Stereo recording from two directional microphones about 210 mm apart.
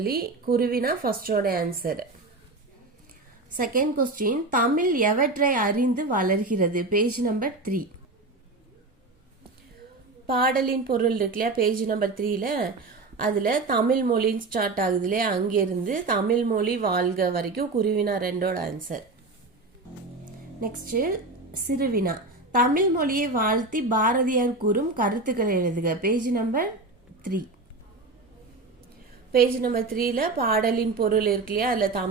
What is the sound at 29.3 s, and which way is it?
Speech, 45° right (ahead or behind).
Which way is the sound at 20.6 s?
40° right (ahead or behind).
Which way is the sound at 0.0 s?
45° right (ahead or behind).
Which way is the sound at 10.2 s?
45° right (ahead or behind).